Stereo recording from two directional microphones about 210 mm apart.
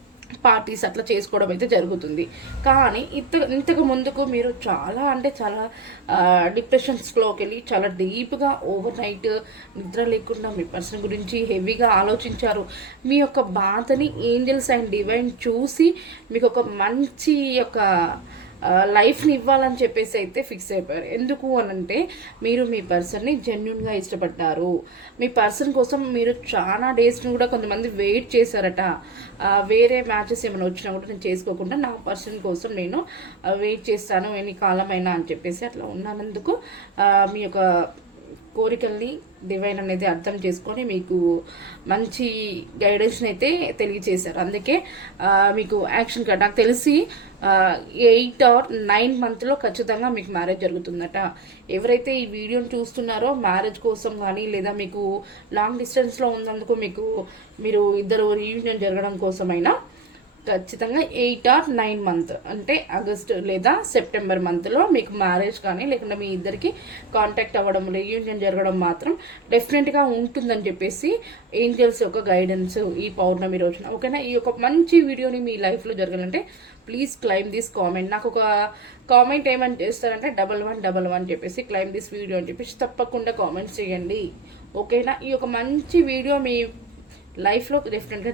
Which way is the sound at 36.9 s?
50° right (ahead or behind).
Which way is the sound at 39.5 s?
50° right (ahead or behind).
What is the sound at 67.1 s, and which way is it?
A woman's voice, 50° right (ahead or behind).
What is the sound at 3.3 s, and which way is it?
A woman's voice, 50° right (ahead or behind).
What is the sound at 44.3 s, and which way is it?
A woman's voice, 50° right (ahead or behind).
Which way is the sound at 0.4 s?
50° right (ahead or behind).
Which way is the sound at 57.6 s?
50° right (ahead or behind).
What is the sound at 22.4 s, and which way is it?
A woman's voice, 50° right (ahead or behind).